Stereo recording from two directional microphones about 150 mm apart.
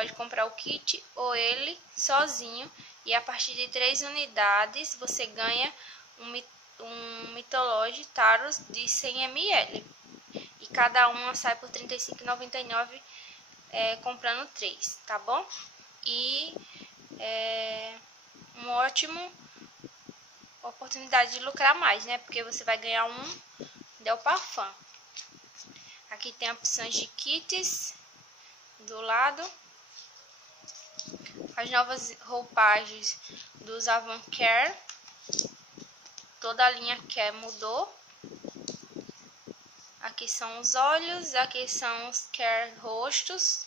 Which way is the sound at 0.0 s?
5° right (ahead or behind).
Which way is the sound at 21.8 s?
5° right (ahead or behind).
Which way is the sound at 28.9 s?
5° right (ahead or behind).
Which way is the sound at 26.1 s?
5° right (ahead or behind).